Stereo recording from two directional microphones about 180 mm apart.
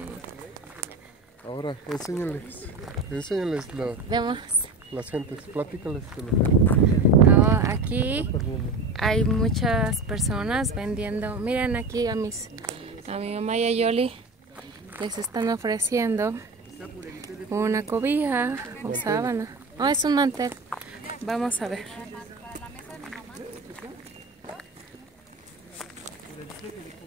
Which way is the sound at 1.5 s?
25° left (ahead or behind).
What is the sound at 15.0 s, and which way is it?
Speech, 20° right (ahead or behind).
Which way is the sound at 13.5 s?
35° right (ahead or behind).